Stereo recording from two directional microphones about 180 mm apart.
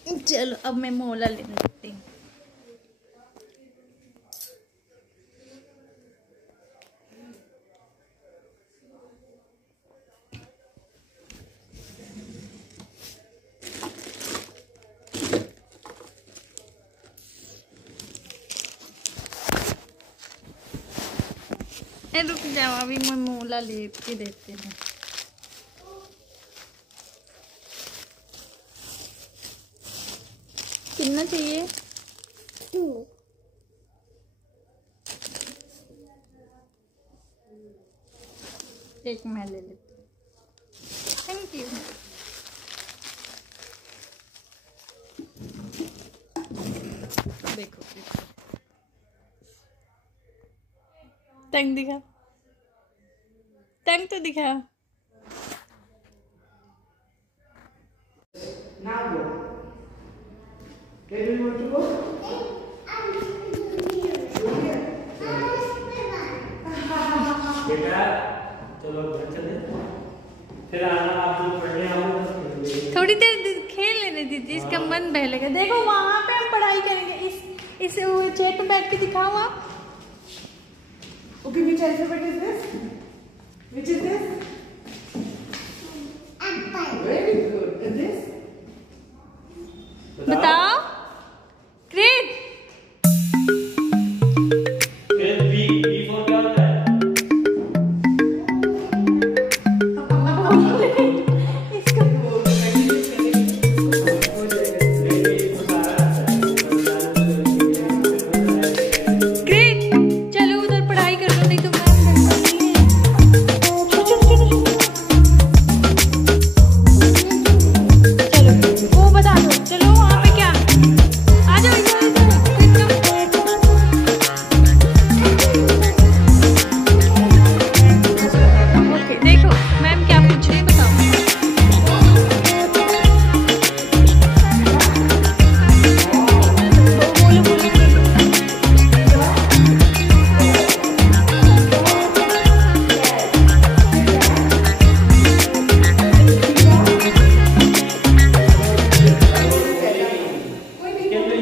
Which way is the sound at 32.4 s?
50° right (ahead or behind).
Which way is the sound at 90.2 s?
Centre (ahead or behind).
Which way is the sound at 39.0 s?
10° left (ahead or behind).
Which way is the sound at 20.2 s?
20° left (ahead or behind).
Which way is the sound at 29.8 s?
30° right (ahead or behind).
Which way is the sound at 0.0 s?
10° left (ahead or behind).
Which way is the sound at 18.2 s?
40° left (ahead or behind).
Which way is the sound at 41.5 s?
Centre (ahead or behind).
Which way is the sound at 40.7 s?
35° right (ahead or behind).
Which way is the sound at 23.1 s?
10° left (ahead or behind).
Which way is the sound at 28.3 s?
30° right (ahead or behind).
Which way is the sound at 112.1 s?
Centre (ahead or behind).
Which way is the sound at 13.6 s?
10° left (ahead or behind).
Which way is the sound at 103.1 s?
Centre (ahead or behind).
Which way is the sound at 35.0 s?
50° right (ahead or behind).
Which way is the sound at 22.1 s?
5° left (ahead or behind).